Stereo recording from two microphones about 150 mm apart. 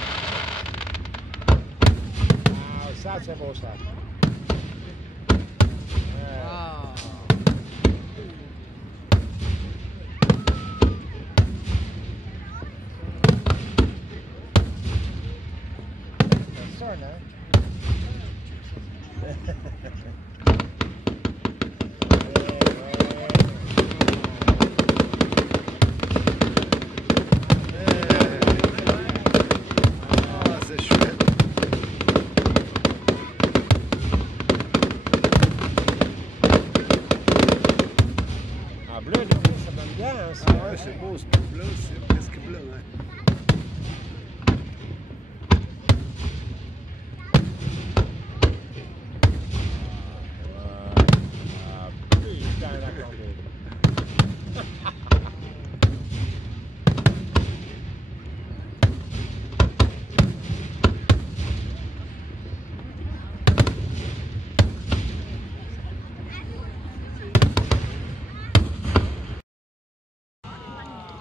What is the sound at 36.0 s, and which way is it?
Fireworks, 10° left (ahead or behind).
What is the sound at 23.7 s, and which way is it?
Fireworks, 5° left (ahead or behind).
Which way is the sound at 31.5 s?
10° left (ahead or behind).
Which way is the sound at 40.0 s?
50° right (ahead or behind).